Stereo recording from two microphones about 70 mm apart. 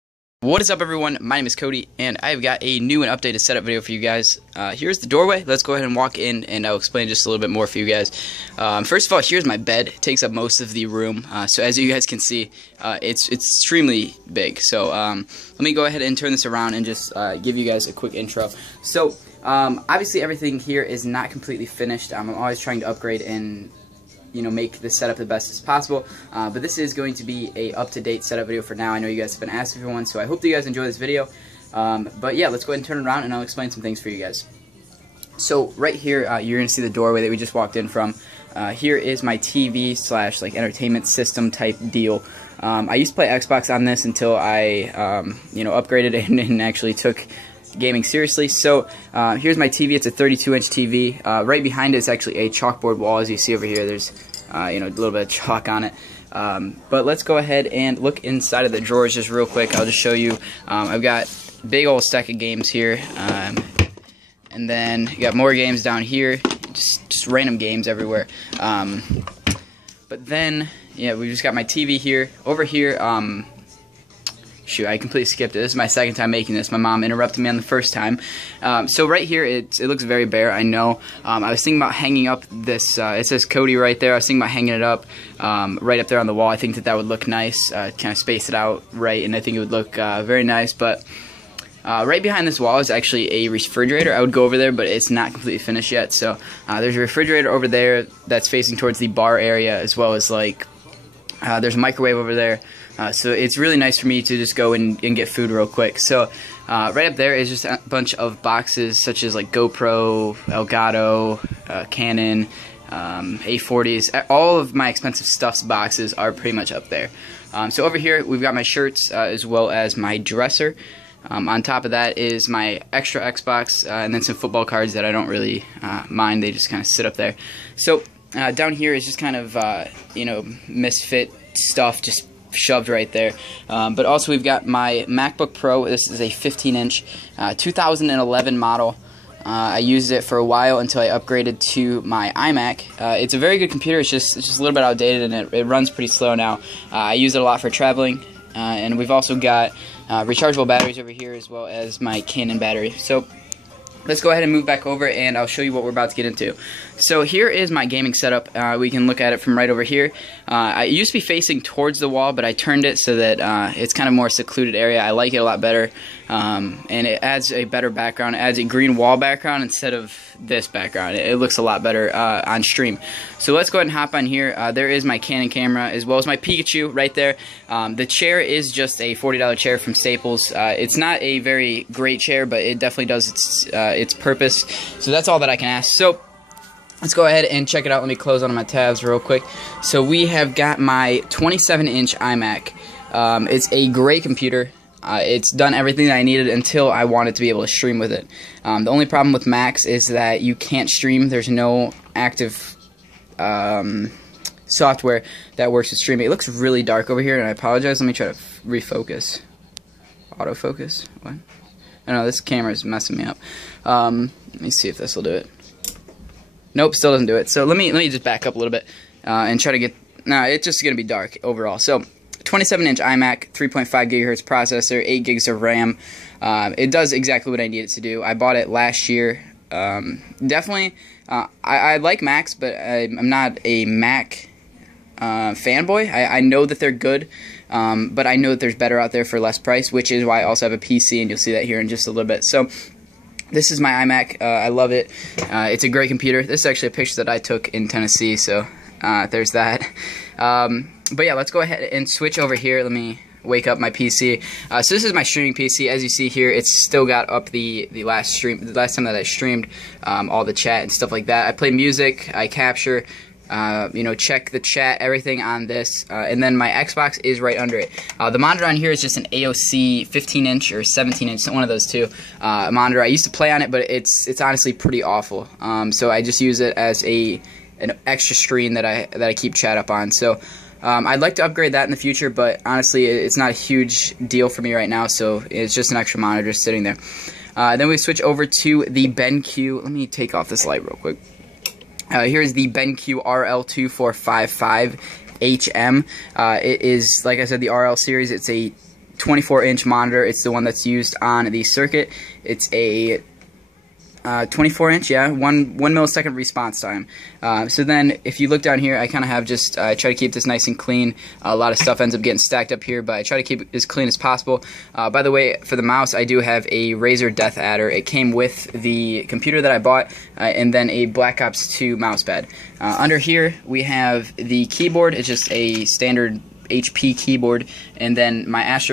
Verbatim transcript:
What is up, everyone? My name is Cody, and I've got a new and updated setup video for you guys. Uh, here's the doorway. Let's go ahead and walk in, and I'll explain just a little bit more for you guys. Um, first of all, here's my bed. It takes up most of the room, uh, so as you guys can see, uh, it's, it's extremely big. So um, let me go ahead and turn this around and just uh, give you guys a quick intro. So um, obviously everything here is not completely finished. Um, I'm always trying to upgrade and you know, make the setup the best as possible, uh, but this is going to be a up-to-date setup video for now. I know you guys have been asking for one, so I hope that you guys enjoy this video, um, but yeah, let's go ahead and turn it around and I'll explain some things for you guys. So right here, uh, you're going to see the doorway that we just walked in from. Uh, here is my T V slash like entertainment system type deal. Um, I used to play Xbox on this until I, um, you know, upgraded it and, and actually took gaming seriously. So uh, here's my T V. It's a thirty-two inch T V. Uh, right behind it is actually a chalkboard wall, as you see over here. There's uh, you know, a little bit of chalk on it. Um, but let's go ahead and look inside of the drawers just real quick. I'll just show you. Um, I've got big old stack of games here, um, and then you got more games down here. Just, just random games everywhere. Um, but then yeah, we just got my T V here. Over here. Um, Shoot, I completely skipped it. This is my second time making this. My mom interrupted me on the first time. Um, so right here, it, it looks very bare, I know. Um, I was thinking about hanging up this, uh, it says Cody right there. I was thinking about hanging it up um, right up there on the wall. I think that that would look nice, uh, kind of space it out right, and I think it would look uh, very nice. But uh, right behind this wall is actually a refrigerator. I would go over there, but it's not completely finished yet. So uh, there's a refrigerator over there that's facing towards the bar area, as well as like, uh, there's a microwave over there. Uh, so it's really nice for me to just go and, and get food real quick. So uh, right up there is just a bunch of boxes such as like GoPro, Elgato, uh, Canon, um, A forties. All of my expensive stuff's boxes are pretty much up there. Um, so over here we've got my shirts uh, as well as my dresser. Um, on top of that is my extra Xbox uh, and then some football cards that I don't really uh, mind. They just kind of sit up there. So uh, down here is just kind of uh, you know, misfit stuff just shoved right there. Um, but also we've got my MacBook Pro. This is a fifteen inch uh, two thousand eleven model. Uh, I used it for a while until I upgraded to my iMac. Uh, it's a very good computer. It's just it's just a little bit outdated, and it, it runs pretty slow now. Uh, I use it a lot for traveling, uh, and we've also got uh, rechargeable batteries over here as well as my Canon battery. So let's go ahead and move back over, and I'll show you what we're about to get into. So here is my gaming setup. Uh, we can look at it from right over here. Uh, I used to be facing towards the wall, but I turned it so that uh, it's kind of more secluded area. I like it a lot better, um, and it adds a better background. It adds a green wall background instead of this background. It, it looks a lot better uh, on stream. So let's go ahead and hop on here. Uh, there is my Canon camera as well as my Pikachu right there. Um, the chair is just a forty dollar chair from Staples. Uh, it's not a very great chair, but it definitely does its, uh, its purpose. So that's all that I can ask. So let's go ahead and check it out. Let me close on my tabs real quick. So we have got my twenty-seven inch iMac. Um, it's a great computer. Uh, it's done everything that I needed until I wanted to be able to stream with it. Um, the only problem with Macs is that you can't stream. There's no active um, software that works with streaming. It looks really dark over here, and I apologize. Let me try to refocus. Autofocus? What? I don't know, this camera is messing me up. Um, let me see if this will do it. Nope, still doesn't do it. So let me let me just back up a little bit uh, and try to get. No, it's just gonna be dark overall. So twenty-seven inch iMac, three point five gigahertz processor, eight gigs of RAM. Um, it does exactly what I need it to do. I bought it last year. Um, definitely, uh, I, I like Macs, but I, I'm not a Mac uh, fanboy. I, I know that they're good, um, but I know that there's better out there for less price, which is why I also have a P C, and you'll see that here in just a little bit. So this is my iMac. Uh, I love it. Uh, it's a great computer. This is actually a picture that I took in Tennessee, so uh, there's that. Um, But yeah, let's go ahead and switch over here. Let me wake up my P C. Uh, so this is my streaming P C. As you see here, it's still got up the the last stream, the last time that I streamed, um, all the chat and stuff like that. I play music, I capture, uh, you know, check the chat, everything on this, uh, and then my Xbox is right under it. Uh, the monitor on here is just an A O C fifteen inch or seventeen inch, one of those two uh, monitor. I used to play on it, but it's it's honestly pretty awful. Um, so I just use it as a an extra screen that I that I keep chat up on. So. Um, I'd like to upgrade that in the future, but honestly, it's not a huge deal for me right now, so it's just an extra monitor sitting there. Uh, then we switch over to the BenQ. Let me take off this light real quick. Uh, here's the BenQ R L two four five five H M. Uh, it is, like I said, the R L series. It's a twenty-four inch monitor. It's the one that's used on the circuit. It's a Uh, twenty-four inch, yeah, one one millisecond response time. Uh, so then, if you look down here, I kind of have just uh, I try to keep this nice and clean. Uh, a lot of stuff ends up getting stacked up here, but I try to keep it as clean as possible. Uh, by the way, for the mouse, I do have a Razer Death Adder. It came with the computer that I bought, uh, and then a Black Ops two mouse pad. Uh, under here, we have the keyboard. It's just a standard H P keyboard, and then my Astro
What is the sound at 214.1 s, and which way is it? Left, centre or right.
Speech, right.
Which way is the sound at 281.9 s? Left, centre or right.
Right.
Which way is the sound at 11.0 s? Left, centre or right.
Centre.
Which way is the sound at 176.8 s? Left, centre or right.
Centre.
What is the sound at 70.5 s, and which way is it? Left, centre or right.
Speech, centre.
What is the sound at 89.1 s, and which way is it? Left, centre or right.
Speech, right.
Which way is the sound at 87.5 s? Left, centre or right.
Right.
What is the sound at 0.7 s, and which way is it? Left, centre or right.
Speech, centre.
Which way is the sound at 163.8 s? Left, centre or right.
Right.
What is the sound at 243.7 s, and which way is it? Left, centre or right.
Speech, centre.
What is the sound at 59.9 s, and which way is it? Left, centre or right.
Speech, right.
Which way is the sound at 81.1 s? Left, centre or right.
Right.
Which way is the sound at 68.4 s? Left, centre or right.
Right.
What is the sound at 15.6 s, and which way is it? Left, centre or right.
Speech, centre.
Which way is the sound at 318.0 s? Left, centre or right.
Centre.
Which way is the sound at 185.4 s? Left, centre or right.
Centre.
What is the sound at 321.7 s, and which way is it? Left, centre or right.
Speech, right.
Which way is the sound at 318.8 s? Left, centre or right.
Right.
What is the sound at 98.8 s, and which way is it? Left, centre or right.
Speech, right.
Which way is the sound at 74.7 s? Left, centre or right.
Right.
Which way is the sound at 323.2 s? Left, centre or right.
Right.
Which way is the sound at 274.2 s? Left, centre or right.
Centre.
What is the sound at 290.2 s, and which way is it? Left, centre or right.
Speech, right.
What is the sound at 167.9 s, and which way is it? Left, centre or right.
Speech, right.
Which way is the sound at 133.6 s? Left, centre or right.
Centre.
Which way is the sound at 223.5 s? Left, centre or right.
Right.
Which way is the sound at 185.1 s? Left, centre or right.
Centre.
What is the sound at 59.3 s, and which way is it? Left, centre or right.
Speech, right.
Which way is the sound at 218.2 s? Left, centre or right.
Left.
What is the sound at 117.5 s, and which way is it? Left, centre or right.
Speech, right.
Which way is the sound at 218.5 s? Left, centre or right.
Centre.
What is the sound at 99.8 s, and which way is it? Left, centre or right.
Speech, right.